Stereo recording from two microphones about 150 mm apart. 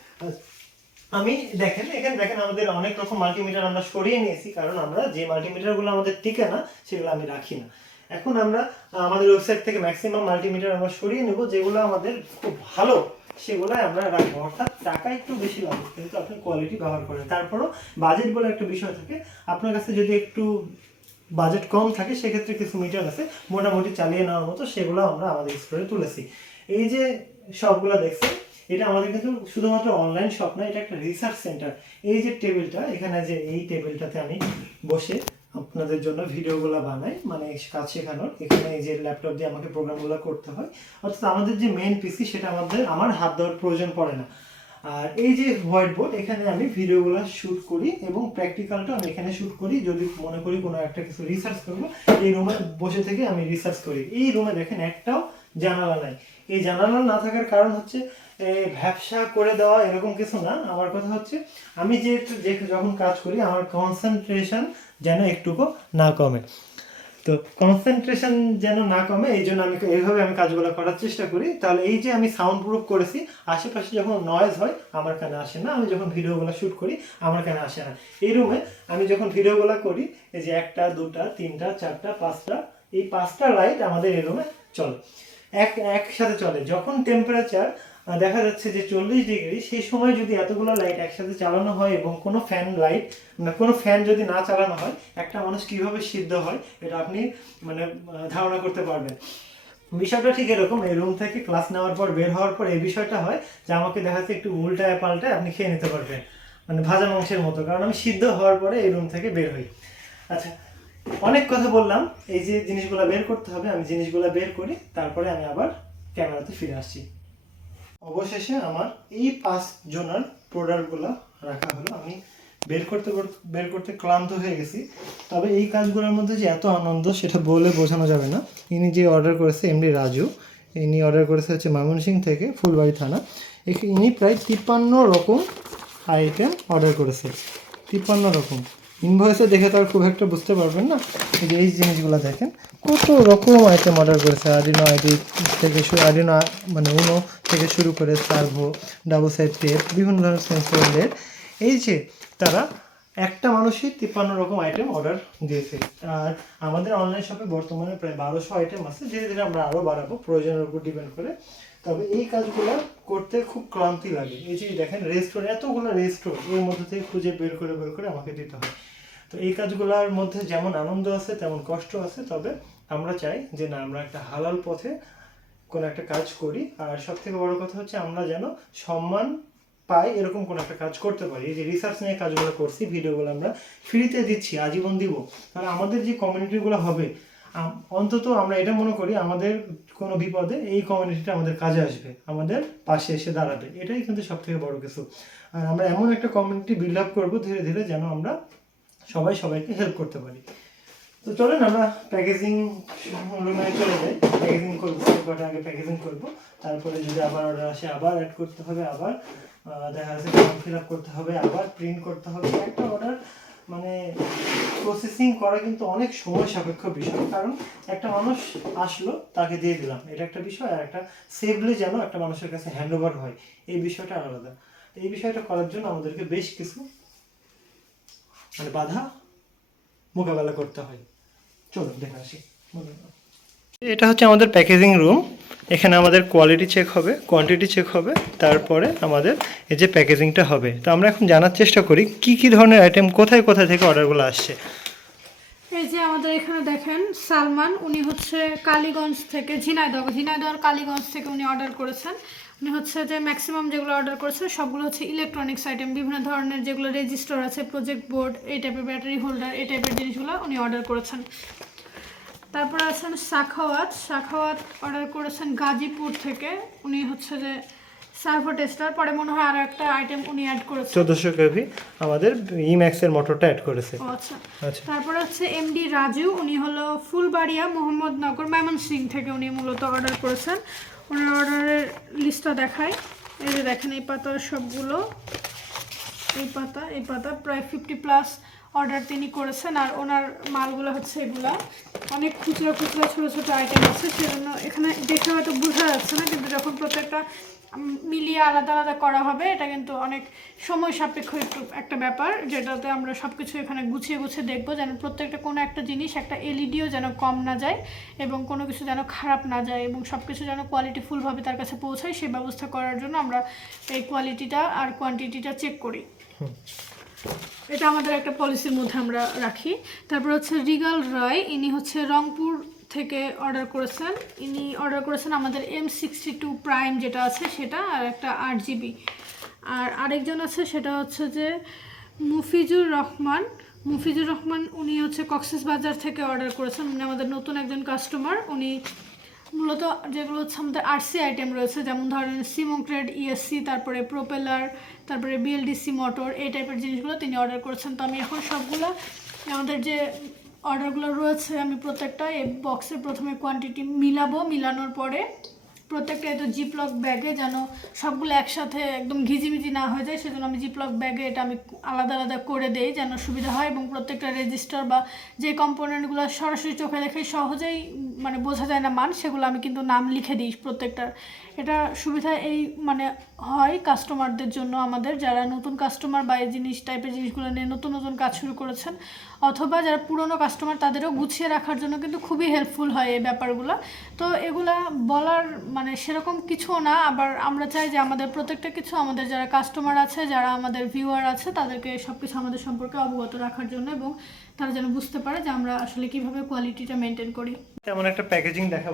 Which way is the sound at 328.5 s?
5° right (ahead or behind).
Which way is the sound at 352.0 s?
Centre (ahead or behind).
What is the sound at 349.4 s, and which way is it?
Speech, centre (ahead or behind).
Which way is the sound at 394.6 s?
Centre (ahead or behind).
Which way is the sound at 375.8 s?
5° right (ahead or behind).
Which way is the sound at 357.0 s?
20° left (ahead or behind).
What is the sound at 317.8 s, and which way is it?
A woman's voice, 10° right (ahead or behind).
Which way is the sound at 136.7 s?
45° right (ahead or behind).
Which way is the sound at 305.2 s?
5° right (ahead or behind).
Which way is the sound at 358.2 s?
Centre (ahead or behind).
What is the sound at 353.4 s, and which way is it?
A woman's voice, 5° left (ahead or behind).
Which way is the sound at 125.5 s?
20° right (ahead or behind).